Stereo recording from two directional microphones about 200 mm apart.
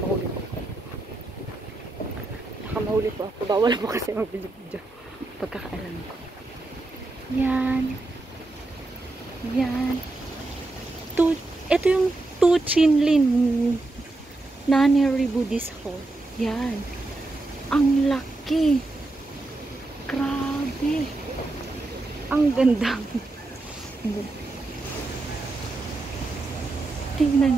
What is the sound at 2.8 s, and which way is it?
Boat, 10° right (ahead or behind).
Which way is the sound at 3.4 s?
20° right (ahead or behind).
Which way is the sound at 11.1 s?
10° right (ahead or behind).